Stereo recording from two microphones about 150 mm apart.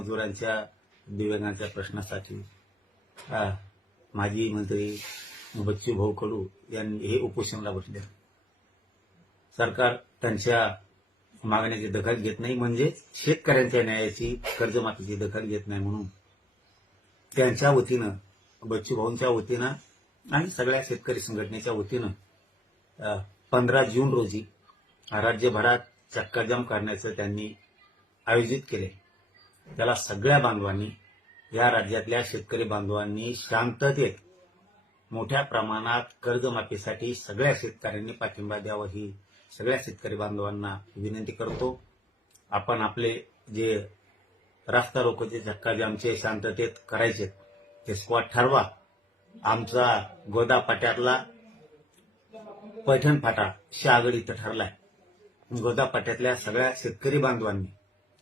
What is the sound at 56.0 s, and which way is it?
Speech, 10° left (ahead or behind).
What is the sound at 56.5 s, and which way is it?
A man's voice, 30° left (ahead or behind).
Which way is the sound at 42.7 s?
35° left (ahead or behind).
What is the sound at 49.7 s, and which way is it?
A man's voice, 30° left (ahead or behind).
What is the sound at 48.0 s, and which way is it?
Speech, 30° left (ahead or behind).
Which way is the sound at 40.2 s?
30° left (ahead or behind).